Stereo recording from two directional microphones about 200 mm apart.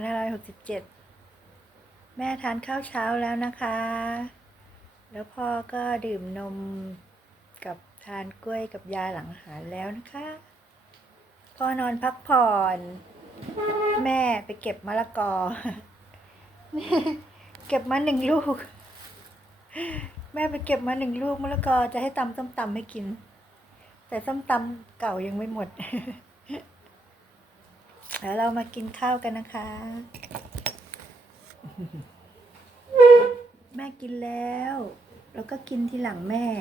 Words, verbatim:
ห้าร้อยหกสิบเจ็ดแม่ทานข้าวเช้าแล้วนะคะแล้วพ่อก็ดื่มนมกับทานกล้วยกับยาหลังอาหารแล้วนะคะพ่อนอนพักผ่อนแม่ไปเก็บมะละกอเก็บมาหนึ่งลูกแม่ไปเก็บมาหนึ่งลูกมะละกอจะให้ตำส้มตำให้กินแต่ส้มตำเก่ายังไม่หมดแล้วเรามากินข้าวกันนะคะแม่กินแล้วแล้วก็กินทีหลังแม่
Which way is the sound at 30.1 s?
45° right (ahead or behind).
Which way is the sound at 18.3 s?
5° left (ahead or behind).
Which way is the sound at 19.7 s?
5° left (ahead or behind).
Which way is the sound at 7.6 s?
5° left (ahead or behind).